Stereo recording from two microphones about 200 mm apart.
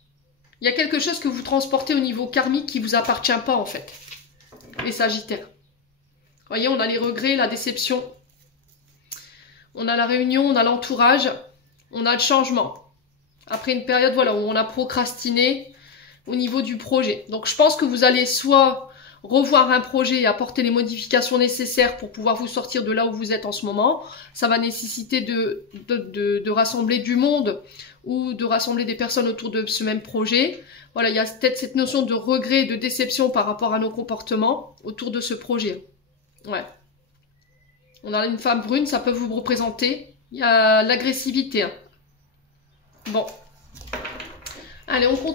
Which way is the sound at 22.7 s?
55° left (ahead or behind).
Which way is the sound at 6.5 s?
55° left (ahead or behind).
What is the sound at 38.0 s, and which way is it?
Speech, 55° left (ahead or behind).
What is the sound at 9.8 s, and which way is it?
Speech, 55° left (ahead or behind).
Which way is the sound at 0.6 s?
50° left (ahead or behind).